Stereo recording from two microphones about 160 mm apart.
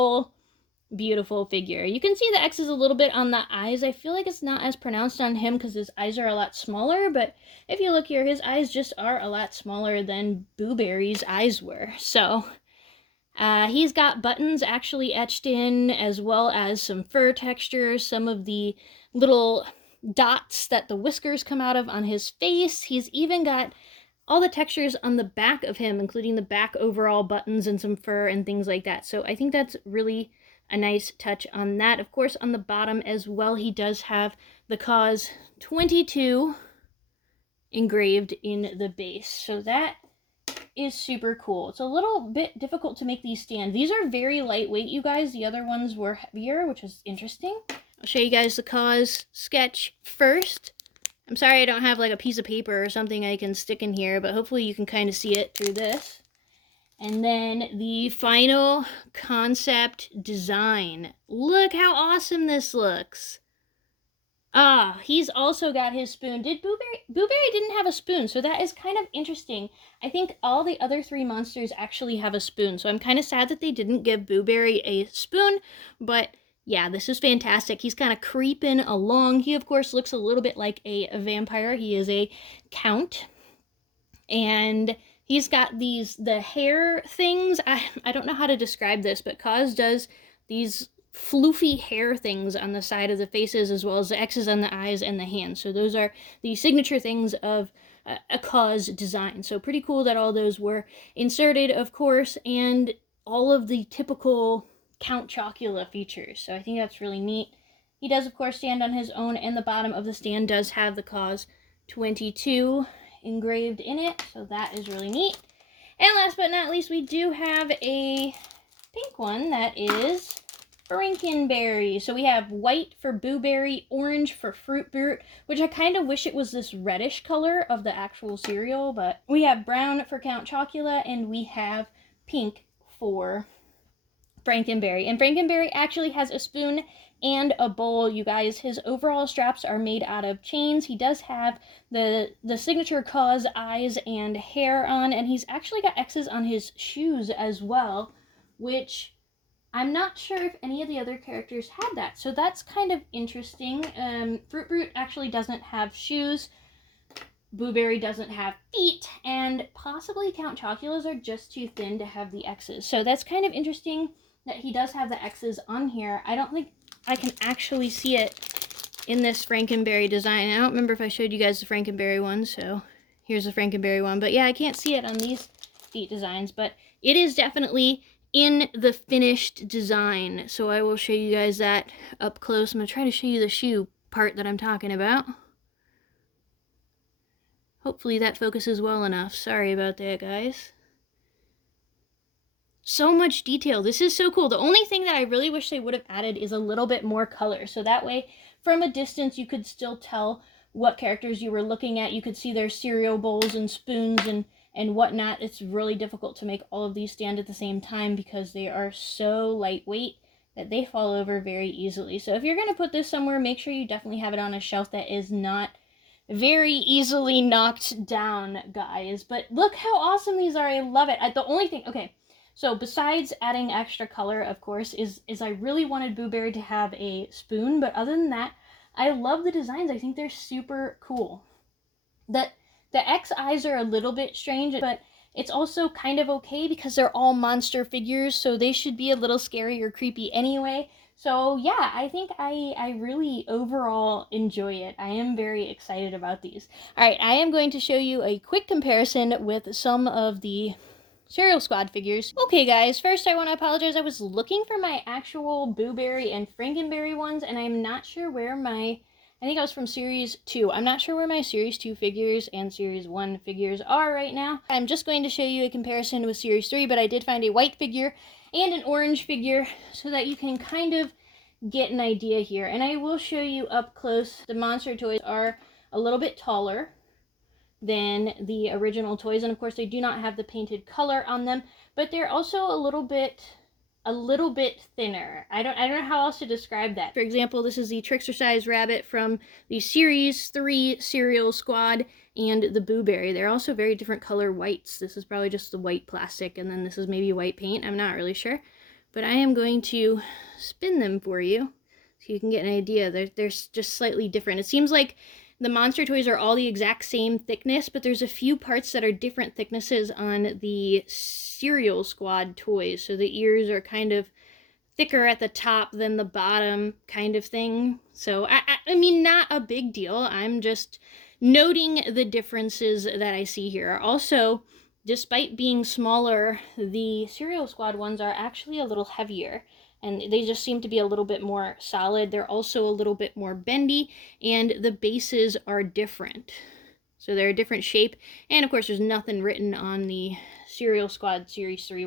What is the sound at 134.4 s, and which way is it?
Speech, 40° left (ahead or behind).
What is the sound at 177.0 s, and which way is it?
Speech, 50° left (ahead or behind).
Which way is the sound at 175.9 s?
35° left (ahead or behind).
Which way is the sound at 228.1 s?
20° left (ahead or behind).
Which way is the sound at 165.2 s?
25° left (ahead or behind).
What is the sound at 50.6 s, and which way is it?
Crumpling, 30° left (ahead or behind).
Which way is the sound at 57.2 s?
30° left (ahead or behind).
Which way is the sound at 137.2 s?
30° left (ahead or behind).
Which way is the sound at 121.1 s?
35° left (ahead or behind).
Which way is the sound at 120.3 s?
25° left (ahead or behind).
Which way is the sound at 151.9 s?
25° left (ahead or behind).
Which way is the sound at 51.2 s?
50° left (ahead or behind).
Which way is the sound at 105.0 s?
35° left (ahead or behind).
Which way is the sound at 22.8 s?
30° left (ahead or behind).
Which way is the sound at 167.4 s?
40° left (ahead or behind).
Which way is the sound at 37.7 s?
65° left (ahead or behind).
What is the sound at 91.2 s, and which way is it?
Speech, 50° left (ahead or behind).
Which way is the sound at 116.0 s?
45° left (ahead or behind).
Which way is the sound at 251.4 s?
30° left (ahead or behind).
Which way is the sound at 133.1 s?
45° left (ahead or behind).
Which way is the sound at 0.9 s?
35° left (ahead or behind).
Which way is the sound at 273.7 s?
30° left (ahead or behind).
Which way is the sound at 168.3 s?
25° left (ahead or behind).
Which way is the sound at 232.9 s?
25° left (ahead or behind).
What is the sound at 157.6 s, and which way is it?
A child's voice, 25° left (ahead or behind).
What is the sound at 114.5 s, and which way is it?
Speech, 20° left (ahead or behind).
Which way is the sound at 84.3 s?
40° left (ahead or behind).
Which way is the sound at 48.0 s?
50° left (ahead or behind).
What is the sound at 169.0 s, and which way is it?
Speech, 50° left (ahead or behind).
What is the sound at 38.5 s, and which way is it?
Speech, 40° left (ahead or behind).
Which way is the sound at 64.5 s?
50° left (ahead or behind).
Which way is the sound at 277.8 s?
35° left (ahead or behind).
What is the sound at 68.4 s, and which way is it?
A woman's voice, 35° left (ahead or behind).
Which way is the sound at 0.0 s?
30° left (ahead or behind).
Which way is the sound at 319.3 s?
50° left (ahead or behind).